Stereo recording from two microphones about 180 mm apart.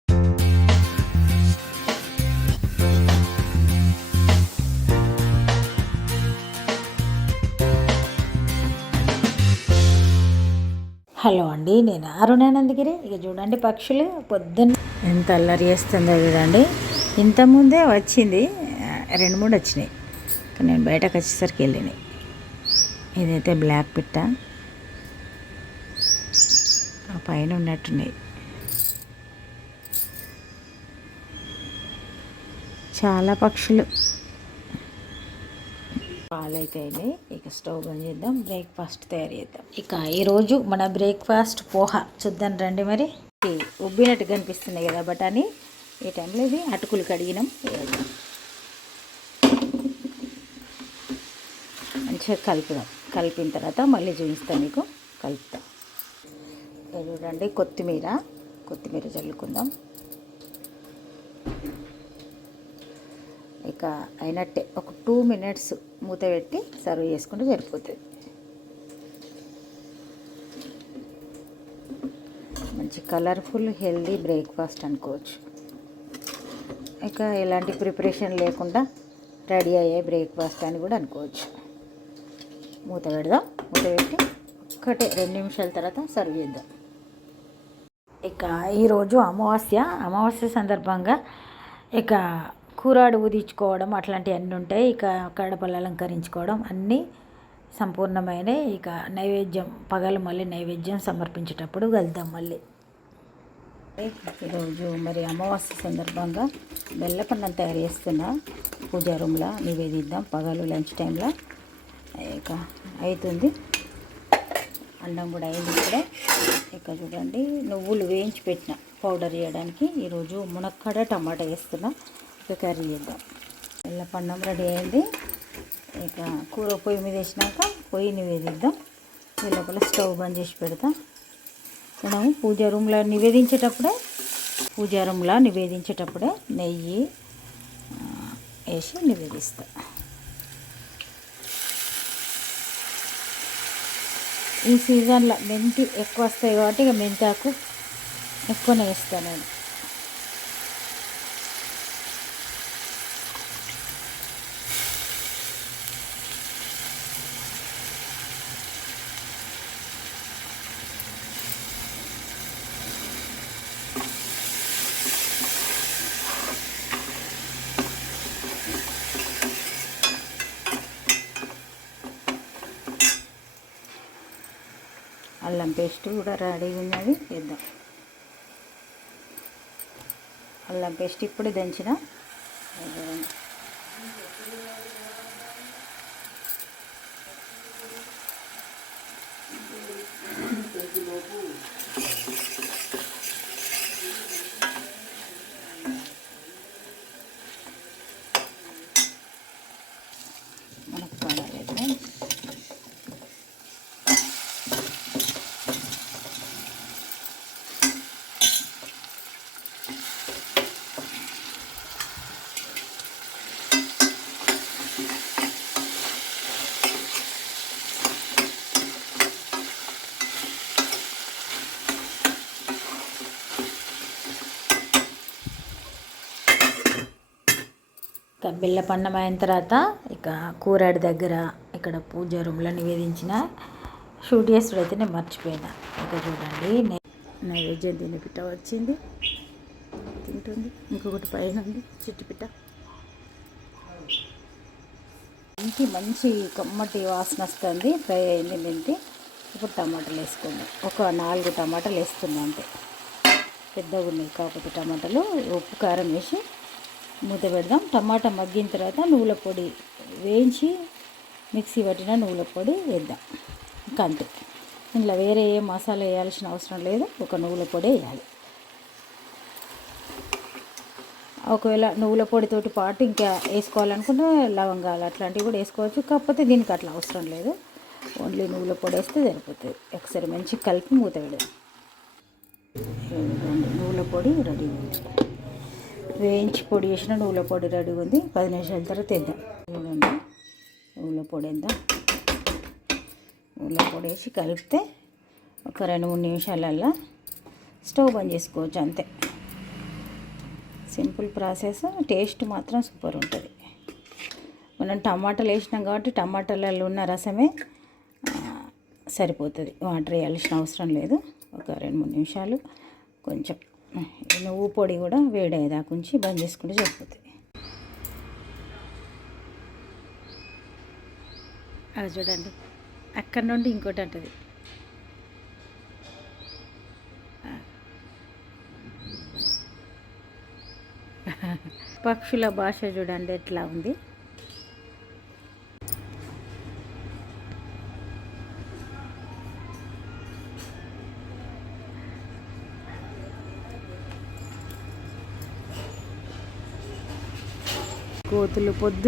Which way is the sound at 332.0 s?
5° right (ahead or behind).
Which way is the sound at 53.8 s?
5° left (ahead or behind).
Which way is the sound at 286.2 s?
15° left (ahead or behind).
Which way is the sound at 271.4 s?
15° left (ahead or behind).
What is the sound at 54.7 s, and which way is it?
Sizzle, 10° left (ahead or behind).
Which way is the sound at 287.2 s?
35° left (ahead or behind).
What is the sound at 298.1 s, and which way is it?
Speech, 20° left (ahead or behind).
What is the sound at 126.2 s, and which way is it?
Speech, 10° left (ahead or behind).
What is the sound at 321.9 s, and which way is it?
Speech, centre (ahead or behind).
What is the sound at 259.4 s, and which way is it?
Frying, 50° left (ahead or behind).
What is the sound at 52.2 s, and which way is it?
Speech, 5° left (ahead or behind).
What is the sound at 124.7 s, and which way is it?
Speech, 10° left (ahead or behind).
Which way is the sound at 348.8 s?
10° left (ahead or behind).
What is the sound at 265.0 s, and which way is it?
Speech, 25° left (ahead or behind).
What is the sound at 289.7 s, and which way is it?
Speech, 15° right (ahead or behind).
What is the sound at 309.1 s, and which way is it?
A woman's voice, 20° left (ahead or behind).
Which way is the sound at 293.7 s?
15° left (ahead or behind).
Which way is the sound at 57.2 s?
10° left (ahead or behind).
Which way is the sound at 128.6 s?
15° left (ahead or behind).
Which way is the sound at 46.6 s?
Centre (ahead or behind).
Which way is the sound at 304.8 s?
20° left (ahead or behind).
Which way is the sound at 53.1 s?
5° left (ahead or behind).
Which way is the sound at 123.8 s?
Centre (ahead or behind).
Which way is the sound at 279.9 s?
15° left (ahead or behind).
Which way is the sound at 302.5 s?
15° left (ahead or behind).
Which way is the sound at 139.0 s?
20° left (ahead or behind).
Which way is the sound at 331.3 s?
Centre (ahead or behind).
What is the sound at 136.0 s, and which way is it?
Speech, 15° left (ahead or behind).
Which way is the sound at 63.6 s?
10° left (ahead or behind).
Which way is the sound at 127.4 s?
10° left (ahead or behind).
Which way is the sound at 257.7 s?
35° left (ahead or behind).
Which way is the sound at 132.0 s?
15° left (ahead or behind).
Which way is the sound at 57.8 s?
5° left (ahead or behind).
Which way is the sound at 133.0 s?
Centre (ahead or behind).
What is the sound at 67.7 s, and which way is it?
Sizzle, 5° left (ahead or behind).